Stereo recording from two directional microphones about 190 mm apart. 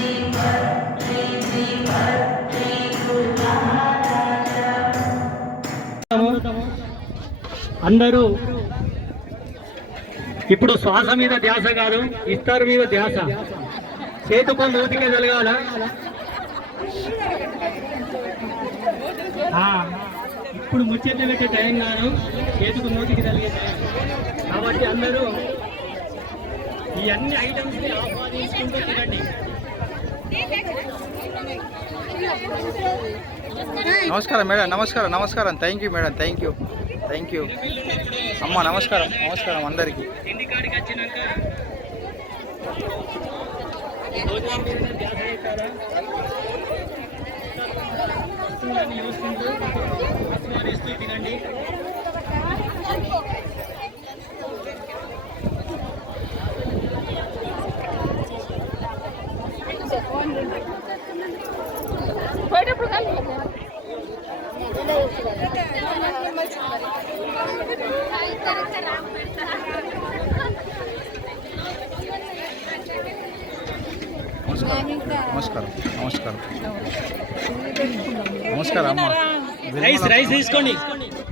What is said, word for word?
అందరూ ఇప్పుడు శ్వాస మీద ధ్యాస కాదు, ఇస్తారు మీద ధ్యాస. చేతుకు మూతికే జరగాల. ఇప్పుడు ముచ్చట్లు పెట్టే టైం కాదు, చేతుకు మూతికి జరిగే టైం కాబట్టి అందరూ ఈ అన్ని ఐటమ్స్ ని ఆస్వాదించుకుంటూ తినండి. నమస్కారం మేడం, నమస్కారం నమస్కారం thank you madam, thank you thank you అమ్మ. నమస్కారం నమస్కారం అందరికీ. తినండి. నమస్కారం నమస్కారం నమస్కారం అమ్మ. రైస్ రైస్ తీసుకోండి.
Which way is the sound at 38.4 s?
10° left (ahead or behind).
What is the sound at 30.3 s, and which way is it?
Speech, 45° left (ahead or behind).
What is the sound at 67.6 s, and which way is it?
Chatter, 20° left (ahead or behind).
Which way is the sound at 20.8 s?
20° right (ahead or behind).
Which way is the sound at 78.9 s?
35° right (ahead or behind).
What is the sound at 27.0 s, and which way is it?
Speech, 15° right (ahead or behind).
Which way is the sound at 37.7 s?
35° left (ahead or behind).